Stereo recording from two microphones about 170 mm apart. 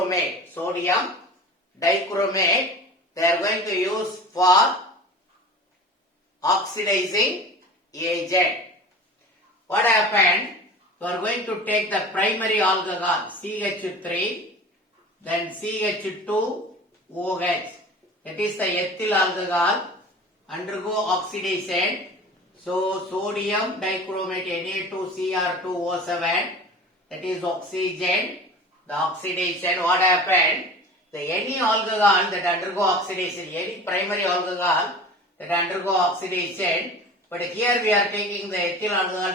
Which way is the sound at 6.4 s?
20° left (ahead or behind).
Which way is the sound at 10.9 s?
10° left (ahead or behind).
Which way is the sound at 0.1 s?
15° left (ahead or behind).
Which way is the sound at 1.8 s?
20° left (ahead or behind).